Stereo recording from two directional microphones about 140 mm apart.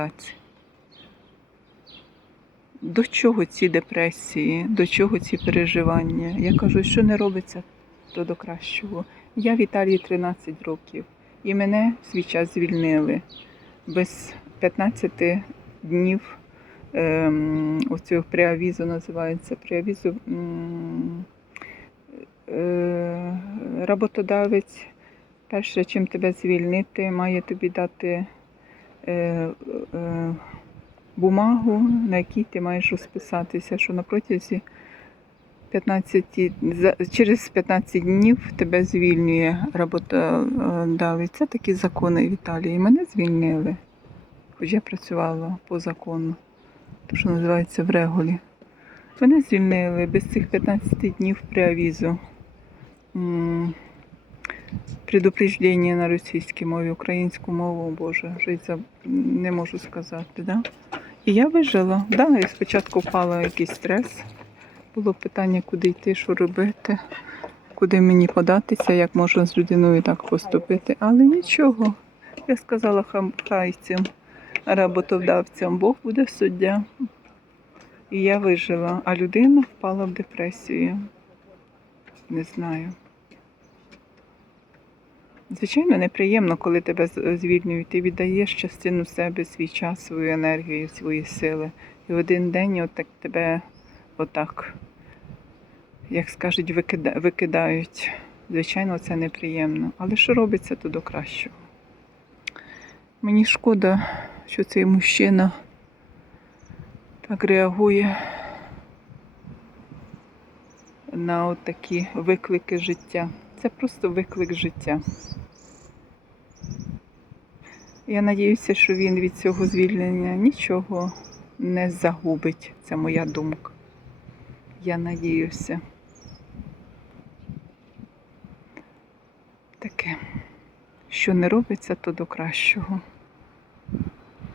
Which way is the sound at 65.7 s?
Centre (ahead or behind).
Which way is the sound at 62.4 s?
Centre (ahead or behind).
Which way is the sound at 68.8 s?
40° right (ahead or behind).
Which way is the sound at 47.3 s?
20° right (ahead or behind).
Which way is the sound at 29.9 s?
20° left (ahead or behind).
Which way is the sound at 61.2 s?
35° right (ahead or behind).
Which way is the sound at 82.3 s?
Centre (ahead or behind).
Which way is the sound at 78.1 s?
Centre (ahead or behind).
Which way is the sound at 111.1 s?
5° right (ahead or behind).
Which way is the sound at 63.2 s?
10° left (ahead or behind).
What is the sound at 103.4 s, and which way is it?
Speech, 20° right (ahead or behind).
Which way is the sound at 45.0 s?
Centre (ahead or behind).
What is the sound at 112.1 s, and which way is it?
Speech, 10° right (ahead or behind).